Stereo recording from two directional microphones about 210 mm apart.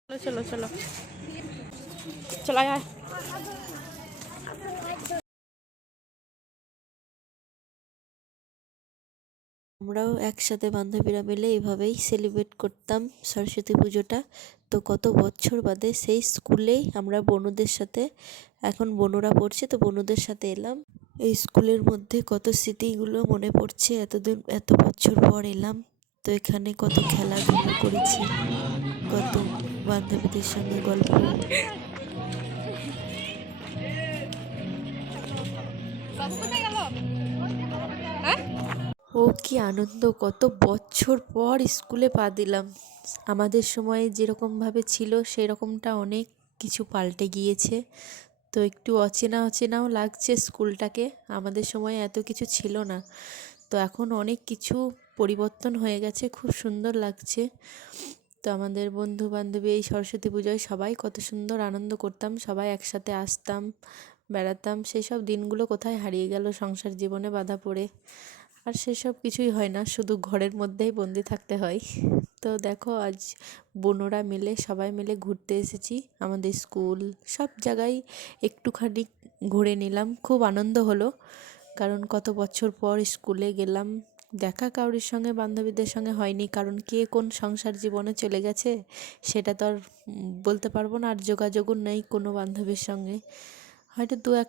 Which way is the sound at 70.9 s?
40° right (ahead or behind).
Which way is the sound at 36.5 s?
Centre (ahead or behind).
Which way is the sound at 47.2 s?
45° right (ahead or behind).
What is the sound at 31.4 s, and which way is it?
Speech, 10° left (ahead or behind).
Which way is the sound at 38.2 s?
5° right (ahead or behind).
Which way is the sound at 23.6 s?
45° right (ahead or behind).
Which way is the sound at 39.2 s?
45° right (ahead or behind).